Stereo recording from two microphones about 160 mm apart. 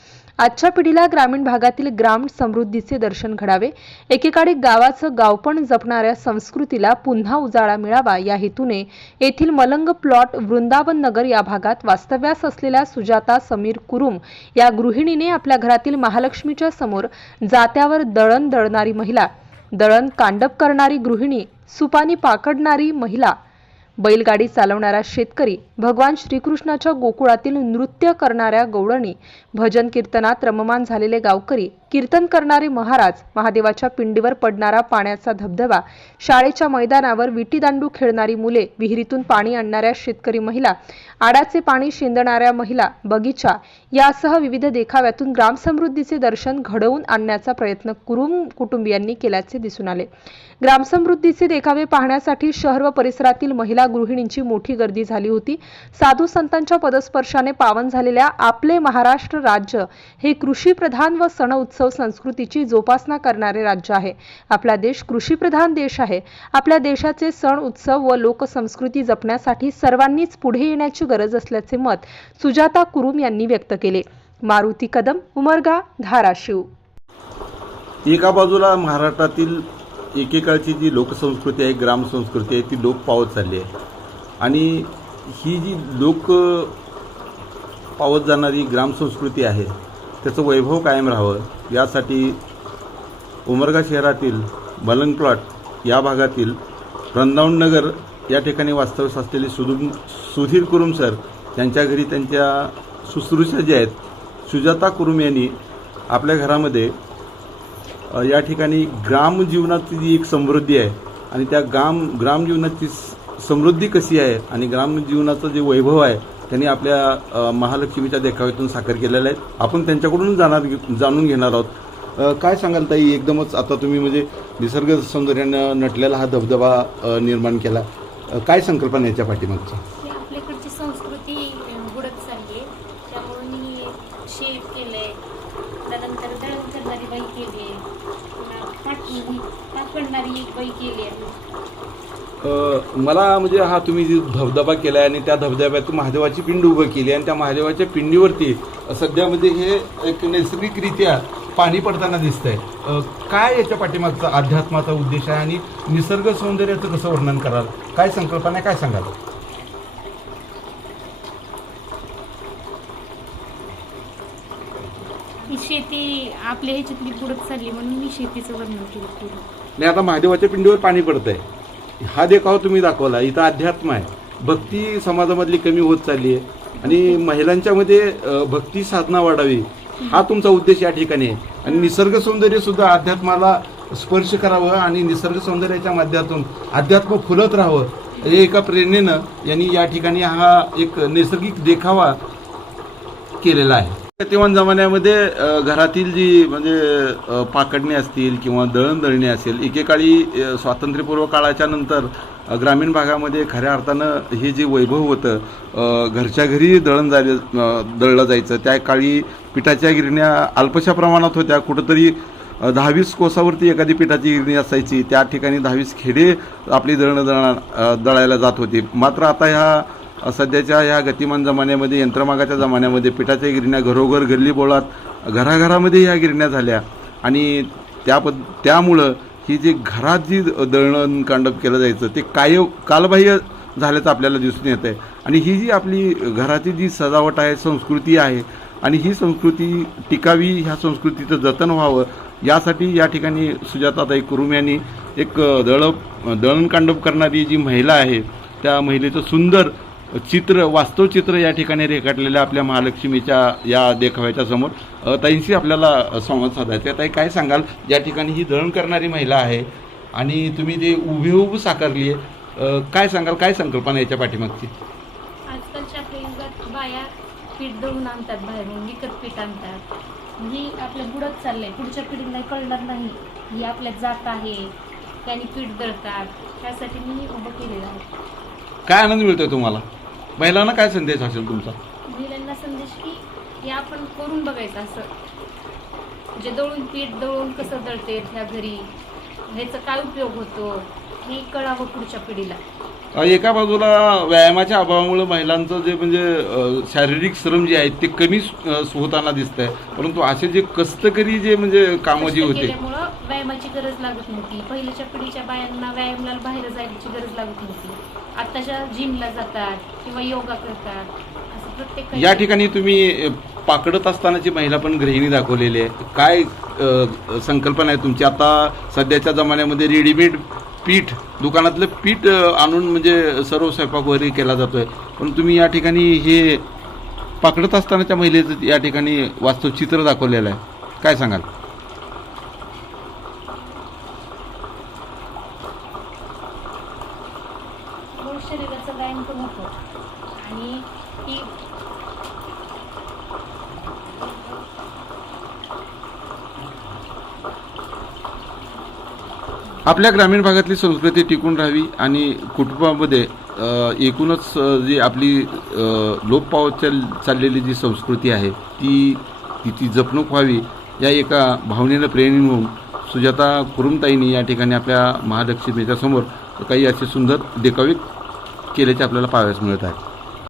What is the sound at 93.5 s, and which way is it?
A man's voice, 15° right (ahead or behind).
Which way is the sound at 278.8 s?
5° right (ahead or behind).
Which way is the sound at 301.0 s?
5° right (ahead or behind).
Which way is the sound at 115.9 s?
15° right (ahead or behind).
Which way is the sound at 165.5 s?
10° right (ahead or behind).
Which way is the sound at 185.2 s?
20° right (ahead or behind).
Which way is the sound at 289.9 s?
Centre (ahead or behind).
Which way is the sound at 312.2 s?
5° right (ahead or behind).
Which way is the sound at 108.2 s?
15° right (ahead or behind).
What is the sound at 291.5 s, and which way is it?
A woman's voice, 5° right (ahead or behind).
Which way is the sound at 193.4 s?
10° right (ahead or behind).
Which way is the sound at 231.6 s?
20° right (ahead or behind).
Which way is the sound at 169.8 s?
10° right (ahead or behind).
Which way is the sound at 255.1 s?
10° right (ahead or behind).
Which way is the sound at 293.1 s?
5° right (ahead or behind).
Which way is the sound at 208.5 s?
20° right (ahead or behind).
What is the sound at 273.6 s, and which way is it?
A woman's voice, 15° left (ahead or behind).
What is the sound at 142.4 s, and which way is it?
Speech, 10° right (ahead or behind).